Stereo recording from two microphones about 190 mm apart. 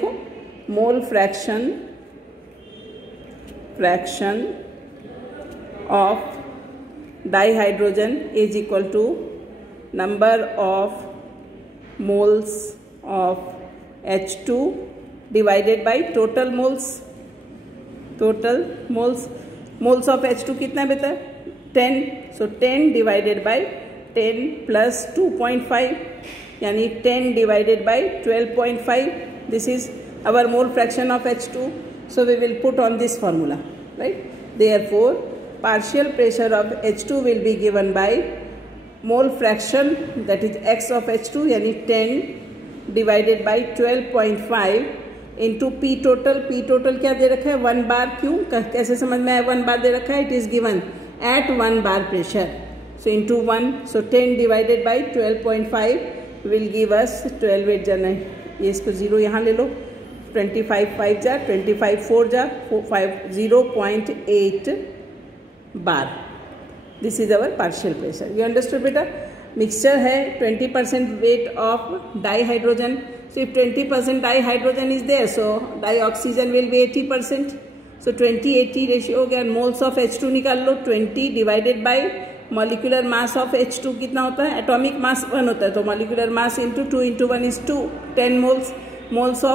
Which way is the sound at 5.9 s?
15° right (ahead or behind).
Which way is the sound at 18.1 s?
10° right (ahead or behind).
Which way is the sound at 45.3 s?
15° right (ahead or behind).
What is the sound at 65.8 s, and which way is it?
A woman's voice, 20° right (ahead or behind).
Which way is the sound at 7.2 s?
15° right (ahead or behind).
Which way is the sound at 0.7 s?
20° right (ahead or behind).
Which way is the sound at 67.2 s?
15° right (ahead or behind).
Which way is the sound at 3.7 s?
15° right (ahead or behind).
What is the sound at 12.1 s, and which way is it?
A woman's voice, 10° right (ahead or behind).